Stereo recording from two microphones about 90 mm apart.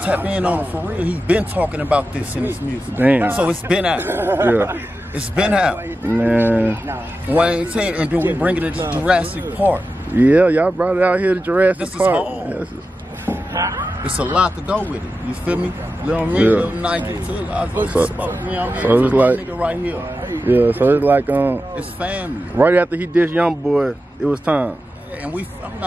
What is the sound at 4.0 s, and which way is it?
Speech, 25° right (ahead or behind).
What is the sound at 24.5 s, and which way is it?
Speech, 15° right (ahead or behind).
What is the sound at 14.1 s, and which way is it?
Speech, 15° right (ahead or behind).